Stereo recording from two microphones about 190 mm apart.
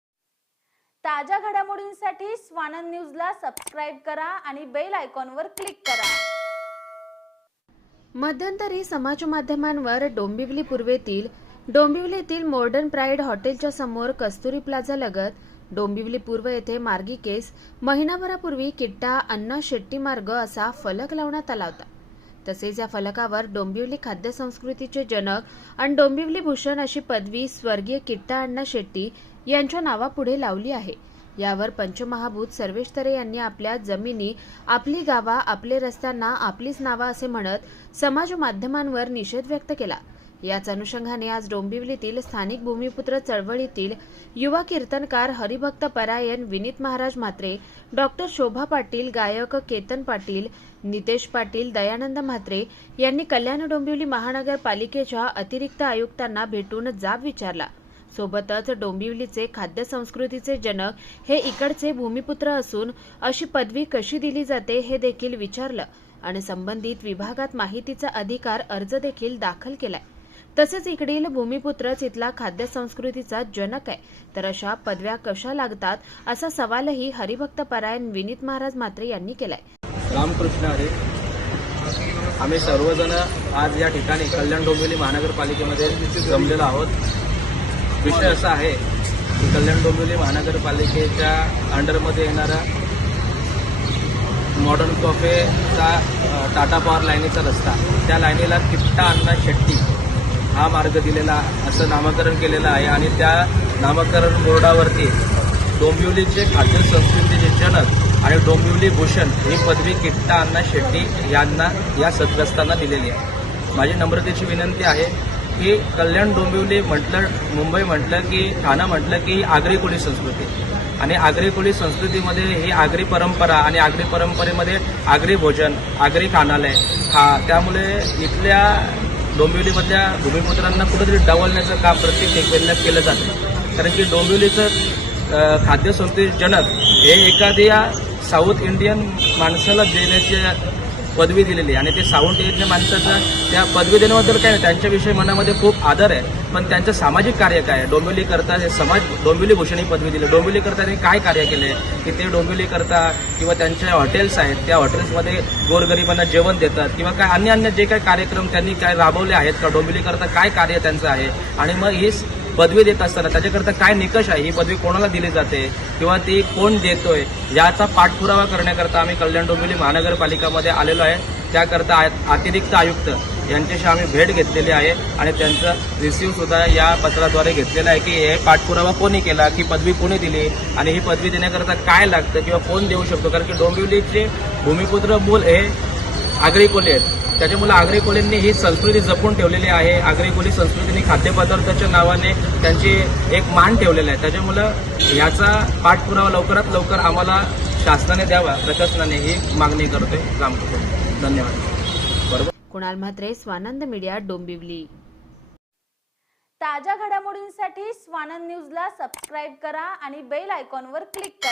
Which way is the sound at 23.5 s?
15° left (ahead or behind).